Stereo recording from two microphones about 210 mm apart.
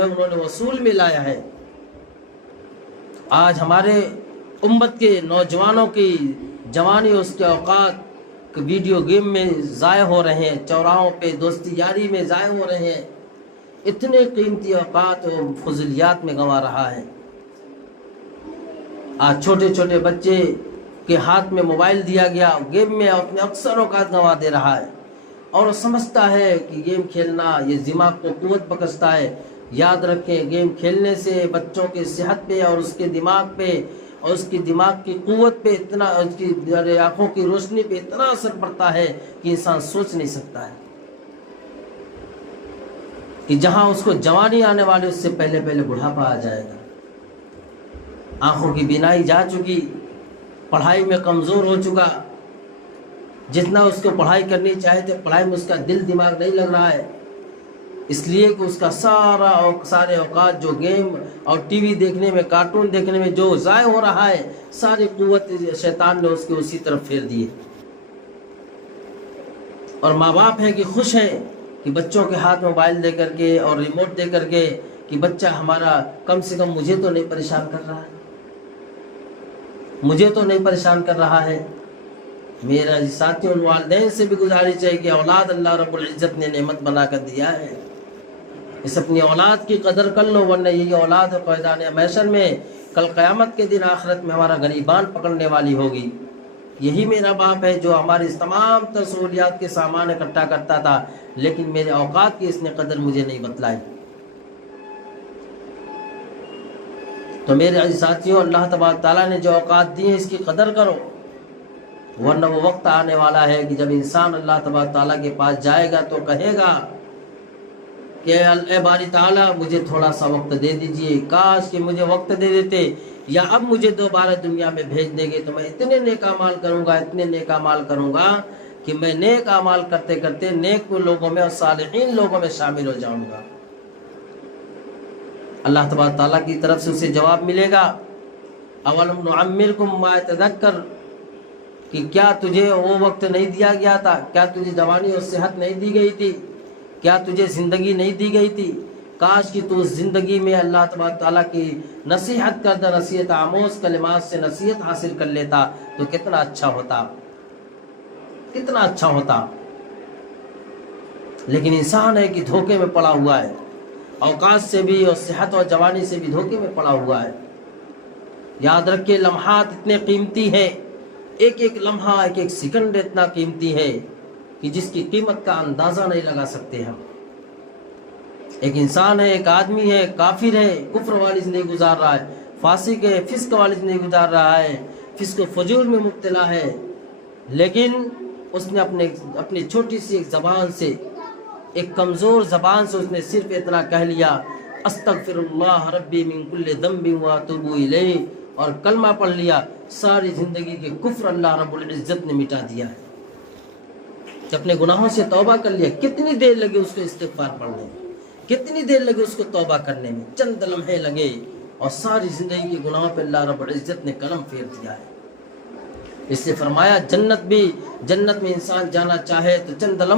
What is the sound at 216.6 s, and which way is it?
A man's voice, 65° left (ahead or behind).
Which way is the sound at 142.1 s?
60° left (ahead or behind).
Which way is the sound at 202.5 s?
60° left (ahead or behind).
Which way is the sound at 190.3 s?
60° left (ahead or behind).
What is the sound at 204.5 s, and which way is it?
A man's voice, 65° left (ahead or behind).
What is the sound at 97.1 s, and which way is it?
A man's voice, 60° left (ahead or behind).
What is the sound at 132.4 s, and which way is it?
A man's voice, 60° left (ahead or behind).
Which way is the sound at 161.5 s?
65° left (ahead or behind).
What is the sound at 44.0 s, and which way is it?
A man's voice, 65° left (ahead or behind).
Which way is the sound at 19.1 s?
65° left (ahead or behind).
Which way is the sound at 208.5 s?
60° left (ahead or behind).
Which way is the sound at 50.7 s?
65° left (ahead or behind).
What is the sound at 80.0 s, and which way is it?
A man's voice, 60° left (ahead or behind).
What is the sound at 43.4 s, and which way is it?
A man's voice, 65° left (ahead or behind).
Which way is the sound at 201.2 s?
60° left (ahead or behind).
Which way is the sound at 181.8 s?
60° left (ahead or behind).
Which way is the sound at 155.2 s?
65° left (ahead or behind).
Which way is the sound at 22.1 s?
60° left (ahead or behind).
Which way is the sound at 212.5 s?
65° left (ahead or behind).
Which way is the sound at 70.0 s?
65° left (ahead or behind).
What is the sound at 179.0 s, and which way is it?
A man's voice, 60° left (ahead or behind).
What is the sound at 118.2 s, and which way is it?
A man's voice, 60° left (ahead or behind).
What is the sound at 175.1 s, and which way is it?
A man's voice, 65° left (ahead or behind).